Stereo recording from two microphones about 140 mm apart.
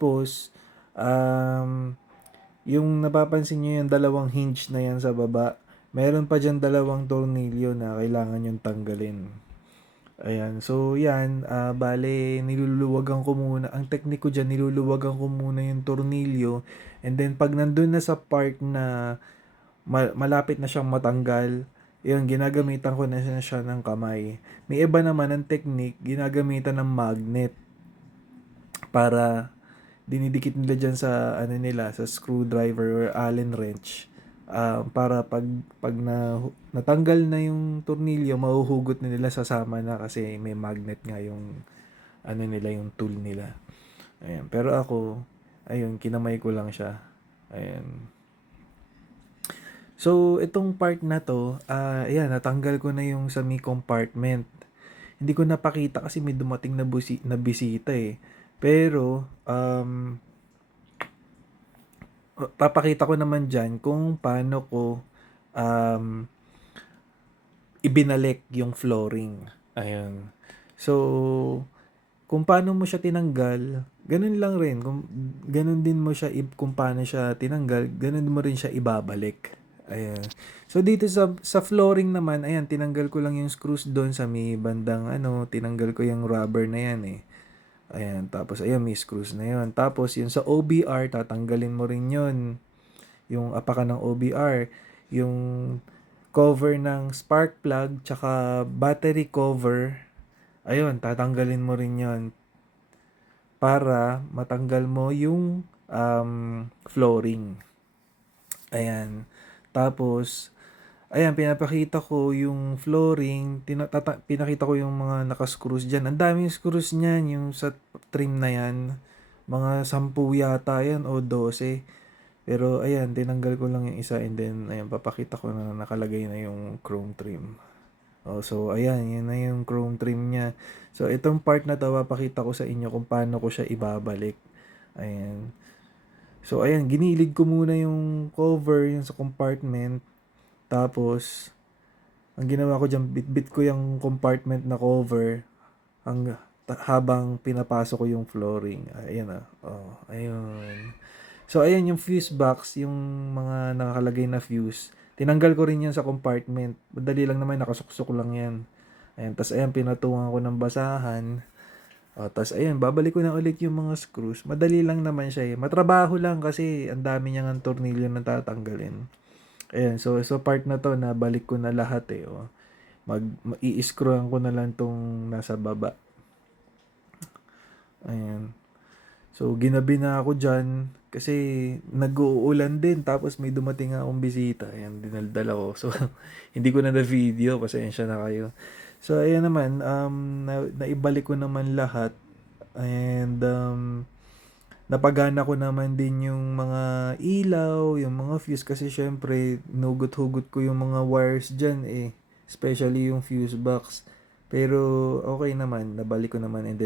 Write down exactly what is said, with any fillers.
Tapos, um, yung napapansin nyo yung dalawang hinge na yan sa baba, meron pa dyan dalawang tornilyo na kailangan yung tanggalin. Ayan, so yan, uh, bale, niluluwagan ko muna, ang technique ko dyan, niluluwagan ko muna yung tornilyo, and then pag nandun na sa part na ma- malapit na siyang matanggal, yun, ginagamitan ko na siya, siya ng kamay. May iba naman ang technique, ginagamitan ng magnet, para dinidikit nila dyan sa, ano nila, sa screwdriver or Allen wrench, Uh, para pag pag na, natanggal na yung tornilyo, mahuhugot na nila, sasama na kasi may magnet nga yung ano nila, yung tool nila. Ayan. Pero ako, ayun, kinamay ko lang siya. Ayan. So, itong part na to, uh, ayan, natanggal ko na yung sa mi compartment. Hindi ko napakita kasi may dumating na, busi, na bisita eh. Pero, um, papakita ko naman dyan kung paano ko um, ibinalik yung flooring. Ayun. So, kung paano mo siya tinanggal, ganun lang rin. Kung, ganun din mo siya, kung paano siya tinanggal, ganun mo rin siya ibabalik. Ayan. So, dito sa, sa flooring naman, ayan, tinanggal ko lang yung screws doon sa may bandang, ano, tinanggal ko yung rubber na yan eh. Ayan, tapos ayan, may screws na yun. Tapos yung sa O B R, tatanggalin mo rin yun. Yung apakan ng O B R. Yung cover ng spark plug, tsaka battery cover. Ayun, tatanggalin mo rin yun. Para matanggal mo yung um, flooring. Ayan. Tapos, ayan, pinapakita ko yung flooring, tinatata- pinakita ko yung mga naka-screws dyan. Ang daming screws niyan, yung sa trim na yan. Mga sampu yata yan o dose. Pero ayan, tinanggal ko lang yung isa and then, ayan, papakita ko na nakalagay na yung chrome trim. Oh, so, ayan, yun na yung chrome trim niya. So, itong part na to, papakita ko sa inyo kung paano ko siya ibabalik. Ayan. So, ayan, ginilig ko muna yung cover, yung sa compartment. Tapos, ang ginawa ko dyan, bit-bit ko yung compartment na cover ang, habang pinapasok ko yung flooring. Ayan na. Oh, ayun. So, ayan yung fuse box, yung mga nakakalagay na fuse. Tinanggal ko rin yan sa compartment. Madali lang naman, nakasuksok lang yan. Ayan, tapos ayan, pinatungan ko ng basahan. O, tapos ayan, babalik ko na ulit yung mga screws. Madali lang naman siya eh. Matrabaho lang kasi ang dami niyang tornilyo na tatanggalin. Ayan, so, so part na to, nabalik ko na lahat eh. Oh. Mag, i-screwan ko na lang tong nasa baba. Ayan. So, ginabi na ako dyan kasi nag-uulan din. Tapos may dumating akong bisita. Ayan, dinaldala ko. So, hindi ko na na-video. Pasensya na kayo. So, ayan naman. Um, na, naibalik ko naman lahat. And, um, napagana ko naman din yung mga ilaw, yung mga fuse kasi syempre nugot-hugot ko yung mga wires dyan eh, especially yung fuse box. Pero okay naman, nabalik ko naman and then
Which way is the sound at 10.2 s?
20° right (ahead or behind).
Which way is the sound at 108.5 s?
15° right (ahead or behind).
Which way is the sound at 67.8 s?
15° right (ahead or behind).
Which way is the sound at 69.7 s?
40° right (ahead or behind).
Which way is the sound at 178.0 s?
15° right (ahead or behind).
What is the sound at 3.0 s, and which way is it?
Speech, 30° right (ahead or behind).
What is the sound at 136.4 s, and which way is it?
Speech, 15° right (ahead or behind).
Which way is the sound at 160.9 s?
20° right (ahead or behind).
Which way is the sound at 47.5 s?
20° right (ahead or behind).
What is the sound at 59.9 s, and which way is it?
Speech, 10° right (ahead or behind).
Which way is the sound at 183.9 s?
20° right (ahead or behind).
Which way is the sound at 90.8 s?
15° right (ahead or behind).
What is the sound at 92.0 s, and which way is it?
Speech, 15° right (ahead or behind).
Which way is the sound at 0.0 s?
20° right (ahead or behind).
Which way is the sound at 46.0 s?
20° right (ahead or behind).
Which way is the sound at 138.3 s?
20° right (ahead or behind).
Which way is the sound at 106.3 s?
5° left (ahead or behind).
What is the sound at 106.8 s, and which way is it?
Speech, 15° right (ahead or behind).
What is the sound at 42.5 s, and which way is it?
Speech, 20° right (ahead or behind).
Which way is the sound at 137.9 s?
10° right (ahead or behind).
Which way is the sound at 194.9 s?
20° right (ahead or behind).